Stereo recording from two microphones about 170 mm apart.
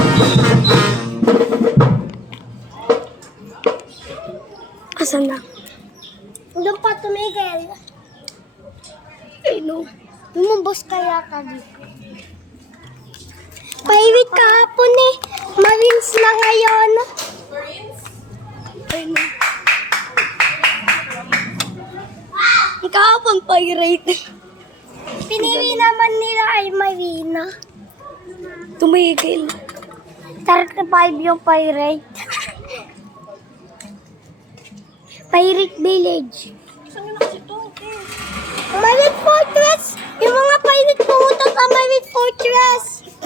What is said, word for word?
Asan na? Doon pa tumigil. I know. Lumabas kaya ka dito. Pahimik kahapon eh. Marines na ngayon. Marines? I know. Kahapon pirate. Pinili naman nila ay Marina. Tumigil. thirty-five yung pirate. Pirate Village. Saan yun kasi ito? Pirate Fortress! Yung mga pirate pumunta sa Pirate Fortress!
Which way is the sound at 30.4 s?
10° right (ahead or behind).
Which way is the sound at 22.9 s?
30° right (ahead or behind).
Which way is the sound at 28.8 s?
70° right (ahead or behind).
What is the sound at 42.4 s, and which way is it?
A child's voice, 10° right (ahead or behind).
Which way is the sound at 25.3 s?
15° right (ahead or behind).